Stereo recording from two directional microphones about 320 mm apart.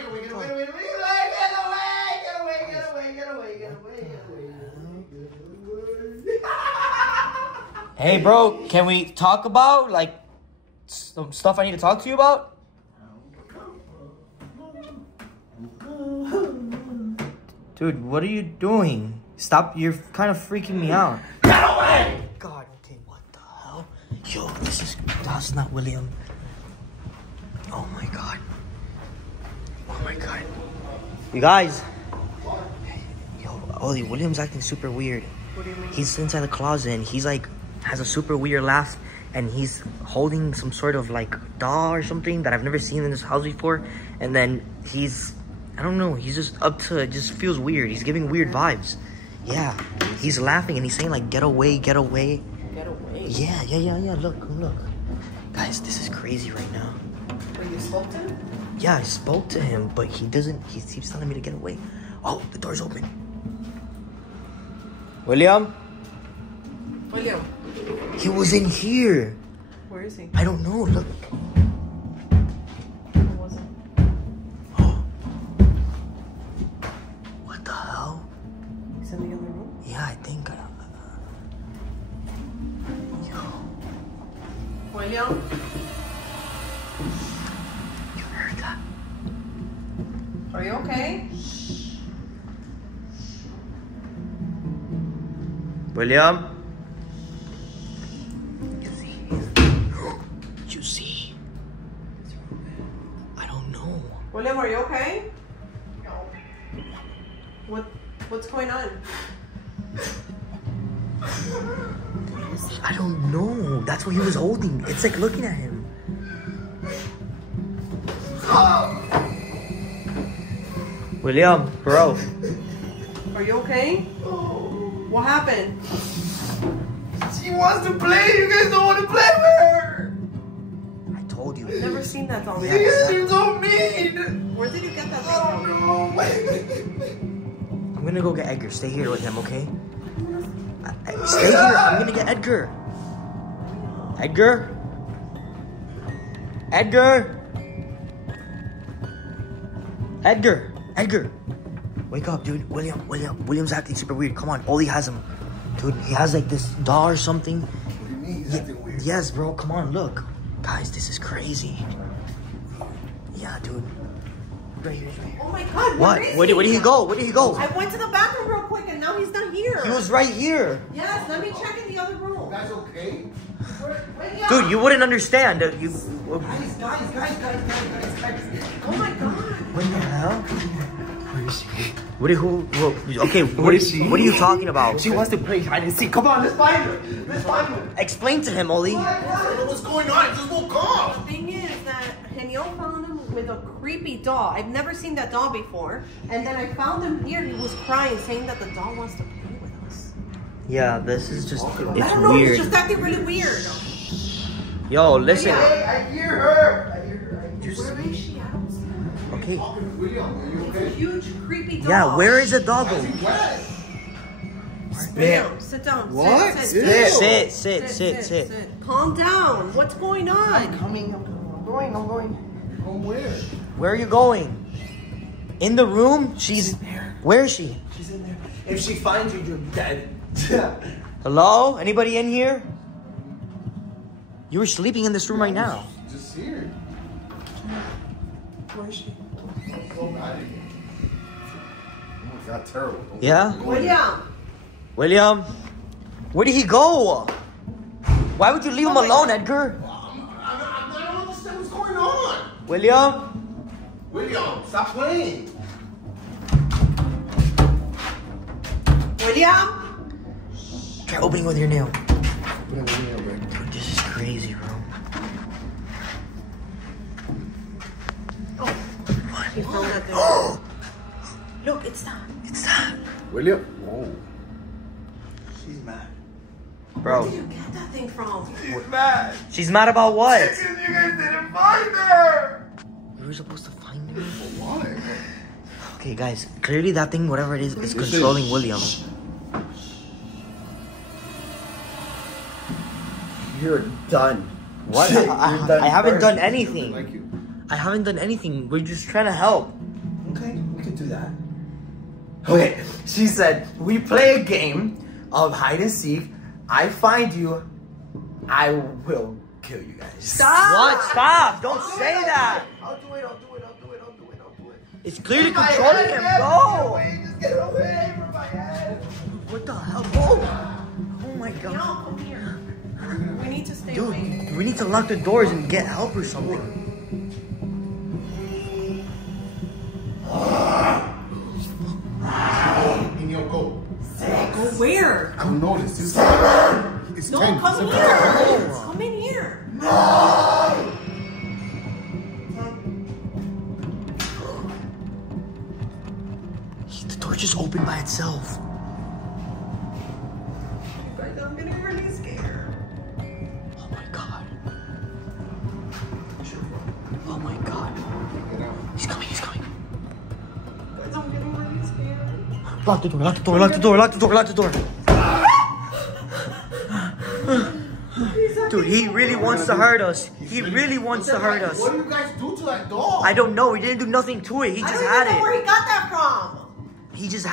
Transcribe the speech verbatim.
Get away, get away, get away, get away, get away, get away, get away, get away, get away. Hey, bro, can we talk about, like, some stuff I need to talk to you about? Dude, what are you doing? Stop, you're kind of freaking me out. Get away! God, okay, what the hell? Yo, this is, that's not William. Oh my God. Oh my God. You guys. Yo, Oli, William's acting super weird. What do you mean? He's inside the closet and he's like, has a super weird laugh. And he's holding some sort of like doll or something that I've never seen in this house before. And then he's, I don't know, he's just up to, it just feels weird. He's giving weird vibes. Yeah, he's laughing and he's saying like, get away, get away. Get away? Yeah, yeah, yeah, yeah, look, look. Guys, this is crazy right now. Wait, you spoke to him? Yeah, I spoke to him, but he doesn't, he keeps telling me to get away. Oh, the door's open. William? William? He was in here. Where is he? I don't know, look. Where was it? Oh. What the hell? He's in the other room? Yeah, I think. I, uh, yo. William? You heard that? Are you okay? Shh. William? William, are you okay? No. What? What's going on? I don't know. That's what he was holding. It's like looking at him. William, bro. Are you okay? What happened? She wants to play. You guys don't want to play with her. Told you. I've never seen that doll. Yeah, you seem so mean. Where did you get that doll? Oh, no. I'm gonna go get Edgar. Stay here with him, okay? I, I, stay here. I'm gonna get Edgar. Edgar? Edgar? Edgar? Edgar? Wake up, dude. William, William. William's acting super weird. Come on. Oli has him. Dude, he has like this doll or something. What do you mean he's acting weird? Yes, bro. Come on, look. Guys, this is crazy. Yeah, dude. Right here, right here. Oh my God, what? Where, where, did, where did he go? Where did he go? I went to the bathroom real quick and now he's not here. He was right here. Yes, let me check in the other room. That's okay? Wait, dude, you wouldn't understand. You, guys, guys, guys, guys, guys, guys, guys. Oh my God. What the hell? Where is she? What are who? Well, okay, what, what is she? What are you talking about? She wants to play hide and seek. Come on, let's find her. Let's find her. Explain to him, Oli. What? I don't know what's going on. Just woke up. The thing is that Daniel found him with a creepy doll. I've never seen that doll before. And then I found him here. He was crying, saying that the doll wants to play. Yeah, this is just, it's weird. I don't know, it's just acting really weird. Yo, listen. I hear her. I hear her. Where is she? I don't see her. Okay. It's a huge, creepy dog. Yeah, where is the doggo? Spit. Sit down. What? Sit, sit, sit, sit, sit, sit, sit. Calm down. What's going on? I'm coming. I'm going. I'm going. Going where? Where are you going? In the room? She's, She's in there. Where is she? She's in there. If she finds you, you're dead. Hello? Anybody in here? You were sleeping in this room yeah, right now. Just here. Where is she? So bad again. Oh, got terrible. Don't yeah? William. William. Where did he go? Why would you leave oh him alone, God. Edgar? I'm, I'm, I don't understand what's going on. William. William, stop playing. William. Try opening with your nail. Dude, this is crazy, bro. Oh, what? He found that thing. Look, it's that. It's that. William. Oh. She's mad. Bro. Where did you get that thing from? She's what? mad. She's mad about what? Because you guys didn't find her. We were supposed to find her? For what? Okay, guys. Clearly that thing, whatever it is, is this controlling is... William. You're done. What? You're I, done I haven't done anything. Like you. I haven't done anything. We're just trying to help. Okay, we can do that. Okay, she said, we play a game of hide and seek. I find you. I will kill you guys. Stop! What? Stop! Don't I'll say do that. I'll do it. I'll do it. I'll do it. I'll do it. I'll do it. It's clearly Get controlling him. Go. Just get away from my head. What the hell? Oh, oh my God. No, come here. We need to stay Dude, away. We need to lock the doors and get help or something. Go. Go where? I don't know this. It's, it's no, ten. come it's here. Oh. Come in here. No. The door just opened by itself. I'm getting really scared. Oh my God. Oh my God. He's coming, he's coming. Guys, I'm getting really scared. Lock the door, lock the door, lock the door, lock the door, lock the door. Dude, he really wants to hurt us. He really wants to hurt us. What did you guys do to that dog? I don't know. We didn't do nothing to it. He just had it. I don't even know where he got that from. He just had it.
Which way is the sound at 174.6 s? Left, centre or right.
Centre.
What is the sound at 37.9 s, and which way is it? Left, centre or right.
A man's voice, centre.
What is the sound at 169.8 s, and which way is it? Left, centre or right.
Speech, centre.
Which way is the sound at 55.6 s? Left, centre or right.
Left.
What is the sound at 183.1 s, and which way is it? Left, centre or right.
A woman's voice, centre.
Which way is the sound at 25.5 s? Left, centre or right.
Left.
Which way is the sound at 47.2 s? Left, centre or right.
Centre.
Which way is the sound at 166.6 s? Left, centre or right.
Centre.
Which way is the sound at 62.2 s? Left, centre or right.
Centre.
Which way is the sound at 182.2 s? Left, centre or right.
Centre.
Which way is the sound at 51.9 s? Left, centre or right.
Left.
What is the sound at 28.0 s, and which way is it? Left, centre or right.
Speech, centre.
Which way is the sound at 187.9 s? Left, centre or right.
Centre.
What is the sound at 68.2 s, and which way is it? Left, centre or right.
Speech, centre.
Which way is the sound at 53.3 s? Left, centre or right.
Left.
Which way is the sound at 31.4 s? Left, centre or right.
Centre.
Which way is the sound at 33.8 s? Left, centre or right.
Centre.